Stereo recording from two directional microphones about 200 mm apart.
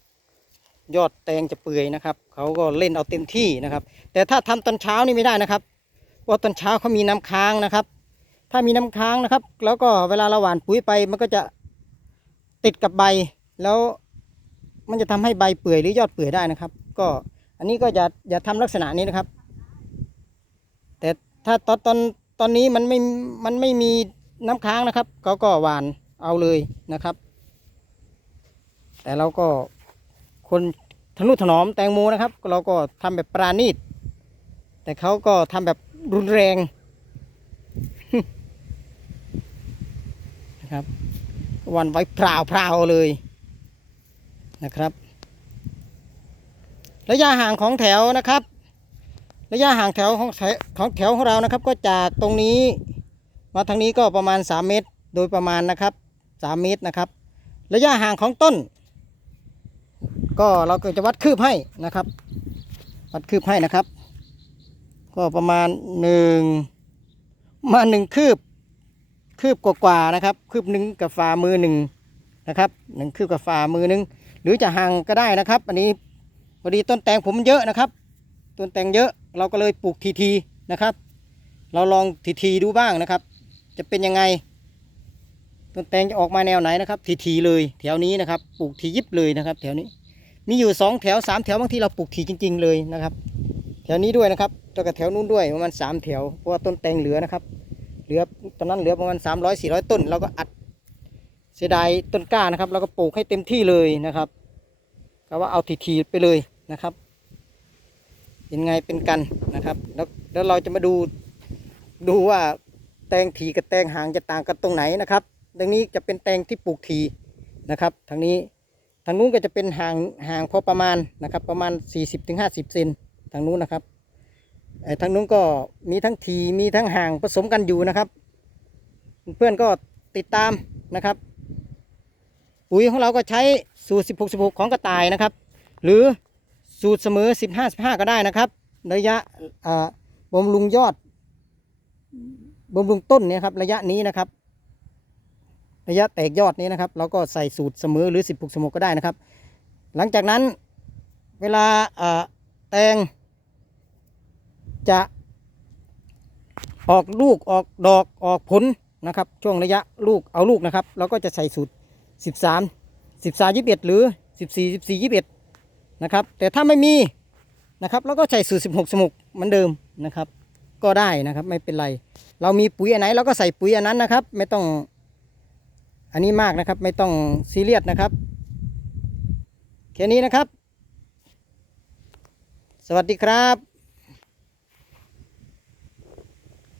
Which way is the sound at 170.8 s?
5° left (ahead or behind).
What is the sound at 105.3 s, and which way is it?
Speech, 5° right (ahead or behind).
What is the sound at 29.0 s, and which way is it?
Speech, 5° left (ahead or behind).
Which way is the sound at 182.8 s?
5° left (ahead or behind).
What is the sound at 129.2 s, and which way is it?
Speech, 10° left (ahead or behind).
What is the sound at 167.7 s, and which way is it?
Speech, 15° left (ahead or behind).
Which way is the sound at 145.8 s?
10° left (ahead or behind).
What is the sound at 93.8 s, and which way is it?
Speech, centre (ahead or behind).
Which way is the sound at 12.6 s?
5° left (ahead or behind).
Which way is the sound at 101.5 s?
5° right (ahead or behind).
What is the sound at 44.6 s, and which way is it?
Speech, centre (ahead or behind).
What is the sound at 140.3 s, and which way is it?
Speech, 15° left (ahead or behind).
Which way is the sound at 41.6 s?
Centre (ahead or behind).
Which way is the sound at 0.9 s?
Centre (ahead or behind).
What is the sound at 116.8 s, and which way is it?
Speech, 5° left (ahead or behind).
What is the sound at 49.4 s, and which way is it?
Speech, 10° right (ahead or behind).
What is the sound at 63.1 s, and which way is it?
Speech, centre (ahead or behind).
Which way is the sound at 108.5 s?
Centre (ahead or behind).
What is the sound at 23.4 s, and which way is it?
Speech, centre (ahead or behind).